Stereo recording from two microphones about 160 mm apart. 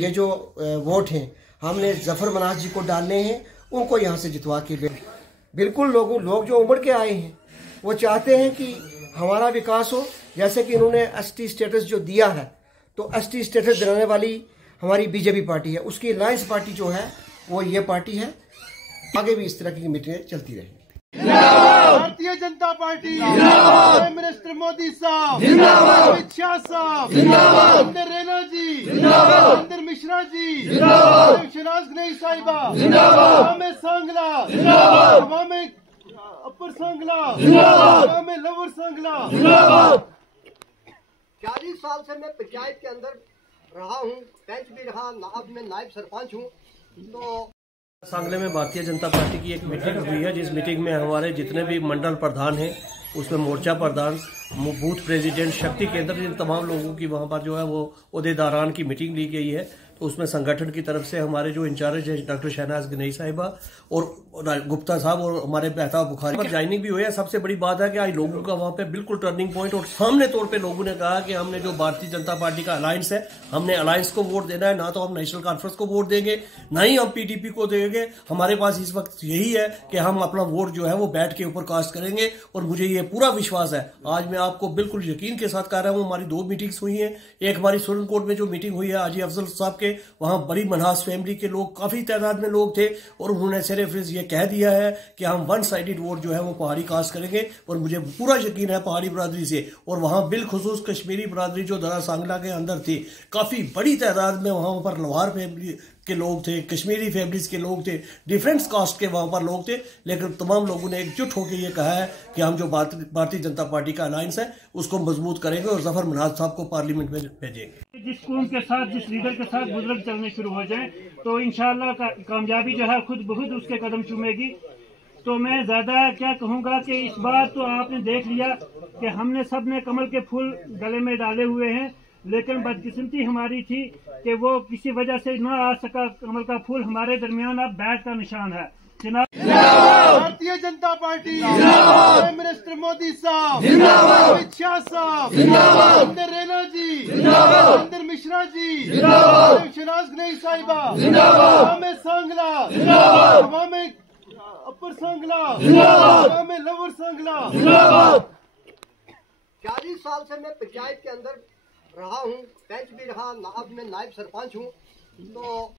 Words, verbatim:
ये जो वोट हैं हमने जफर मनाज जी को डालने हैं, उनको यहाँ से जितवा के ले। बिल्कुल लोगों लोग जो उमड़ के आए हैं वो चाहते हैं कि हमारा विकास हो, जैसे कि इन्होंने एसटी स्टेटस जो दिया है, तो एसटी स्टेटस दिलाने वाली हमारी बीजेपी पार्टी है, उसकी अलायंस पार्टी जो है वो ये पार्टी है। आगे भी इस तरह की मीटिंगें चलती रहेंगी। Bharatiya Janata party prime minister Modi साहब जिंदाबाद, अमित शाह साहब जिंदाबाद, अंदर रैना जी जिंदाबाद, अंदर मिश्रा जी जिंदाबाद, शनाज गनई साहिबा जिंदाबाद, अवामे सांगला जिंदाबाद, अवामे अपर सांगला जिंदाबाद, अवामे लोअर सांगला जिंदाबाद। चालीस साल से मैं पंचायत के अंदर रहा हूँ, पंच भी रहा, अब मैं नायब सरपंच हूँ। तो सांगले में भारतीय जनता पार्टी की एक मीटिंग हुई है, जिस मीटिंग में हमारे जितने भी मंडल प्रधान हैं, उसमें मोर्चा प्रधान, बूथ प्रेसिडेंट, शक्ति केंद्र, इन तमाम लोगों की वहां पर जो है वो ओहदेदारान की मीटिंग ली गई है। तो उसमें संगठन की तरफ से हमारे जो इंचार्ज है डॉक्टर शहनाज गनई साहिबा और गुप्ता साहब और हमारे मेहताब बुखारी पर ज्वाइनिंग भी हुई है। सबसे बड़ी बात है कि आज लोगों का वहां पे बिल्कुल टर्निंग पॉइंट और सामने तौर पे लोगों ने कहा कि हमने जो भारतीय जनता पार्टी का अलायंस है, हमने अलायंस को वोट देना है, ना तो हम नेशनल कॉन्फ्रेंस को वोट देंगे, ना ही हम पीडीपी को देंगे। हमारे पास इस वक्त यही है कि हम अपना वोट जो है वो बैठ के ऊपर कास्ट करेंगे। और मुझे ये पूरा विश्वास है, आज मैं आपको बिल्कुल यकीन के साथ कह रहा हूँ, हमारी दो मीटिंग्स हुई हैं। एक हमारी सुरनकोट में जो मीटिंग हुई है हाजी अफजल साहब के, वहां बड़ी मनहास फैमिली के लोग, काफी तादाद में लोग थे, और उन्होंने सिर्फ ये कह दिया है कि हम वन साइडेड वोट जो है वो पहाड़ी कास्ट करेंगे। और मुझे पूरा यकीन है पहाड़ी बरादरी से, और वहां बिलखुसूस कश्मीरी बरादरी जो दरा सांगला के अंदर थी, काफी बड़ी तादाद में वहां पर लोहार फैमिली के लोग थे, कश्मीरी फैमिलीज के लोग थे, डिफरेंट कास्ट के वहां पर लोग थे, लेकिन तमाम लोगों ने एकजुट होकर ये कहा है कि हम जो भारतीय जनता पार्टी का अलायंस है उसको मजबूत करेंगे और जफर मनाज साहब को पार्लियामेंट में भेजेंगे। जिस कौम के साथ, जिस लीडर के साथ बुजुर्ग चलने शुरू हो जाए तो इंशाअल्लाह का, कामयाबी जो है खुद बहुत उसके कदम चूमेगी। तो मैं ज्यादा क्या कहूँगा कि इस बार तो आपने देख लिया कि हमने सब ने कमल के फूल गले में डाले हुए हैं, लेकिन बदकिस्मती हमारी थी कि वो किसी वजह से न आ सका कमल का फूल हमारे दरमियान। अब बैठ का निशान है। Bharatiya Janata party prime minister Modi साहब जिंदाबाद, अमित शाह साहब जिंदाबाद, अंदर रैना जी जिंदाबाद, अंदर मिश्रा जी जिंदाबाद, शनाज गनई साहिबा जिंदाबाद, अवामे सांगला जिंदाबाद, अवामे अपर सांगला जिंदाबाद, अवामे लोअर सांगला जिंदाबाद। चालीस साल से मैं पंचायत के अंदर रहा हूँ, पंच भी रहा, अब मैं नायब सरपंच हूँ। तो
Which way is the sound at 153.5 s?
25° right (ahead or behind).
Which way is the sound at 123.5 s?
20° left (ahead or behind).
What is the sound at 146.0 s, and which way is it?
Battle cry, centre (ahead or behind).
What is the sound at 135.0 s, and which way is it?
A man's voice, centre (ahead or behind).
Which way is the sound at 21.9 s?
Centre (ahead or behind).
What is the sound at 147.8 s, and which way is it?
Speech, centre (ahead or behind).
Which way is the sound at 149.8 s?
20° left (ahead or behind).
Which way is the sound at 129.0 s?
Centre (ahead or behind).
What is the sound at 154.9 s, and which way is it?
Speech, 20° right (ahead or behind).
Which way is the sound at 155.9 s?
40° right (ahead or behind).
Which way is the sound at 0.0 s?
Centre (ahead or behind).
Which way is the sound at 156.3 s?
20° right (ahead or behind).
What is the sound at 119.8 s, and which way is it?
A man's voice, centre (ahead or behind).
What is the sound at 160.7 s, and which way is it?
Speech, 30° right (ahead or behind).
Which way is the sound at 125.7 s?
20° right (ahead or behind).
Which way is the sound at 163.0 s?
15° left (ahead or behind).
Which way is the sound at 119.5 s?
20° left (ahead or behind).